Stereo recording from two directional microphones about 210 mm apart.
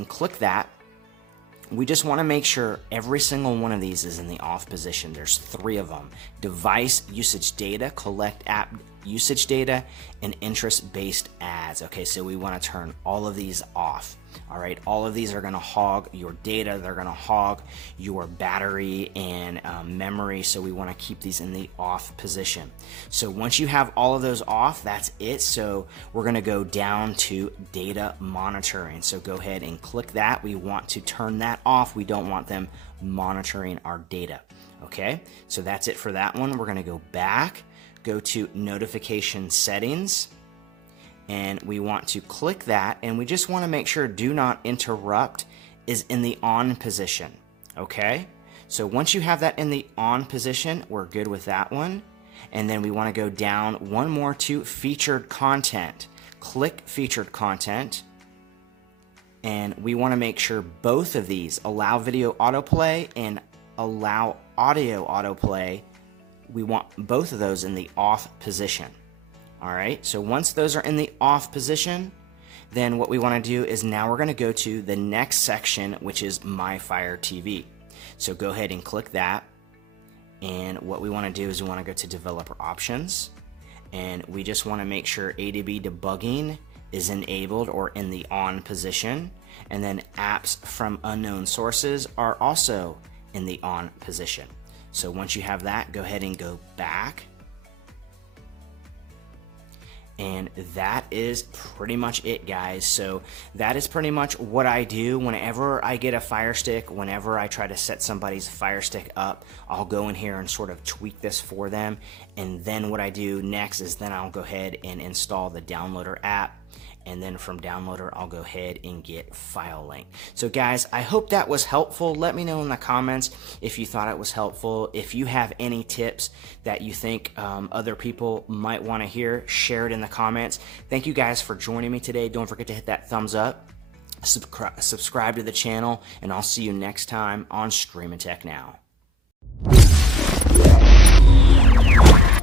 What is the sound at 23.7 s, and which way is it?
Speech, 30° right (ahead or behind).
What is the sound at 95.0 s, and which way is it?
Speech, 35° right (ahead or behind).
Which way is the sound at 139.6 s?
Centre (ahead or behind).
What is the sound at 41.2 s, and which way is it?
Speech, 30° right (ahead or behind).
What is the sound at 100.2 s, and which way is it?
Speech, 30° right (ahead or behind).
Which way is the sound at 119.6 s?
30° right (ahead or behind).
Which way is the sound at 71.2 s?
35° right (ahead or behind).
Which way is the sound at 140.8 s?
Centre (ahead or behind).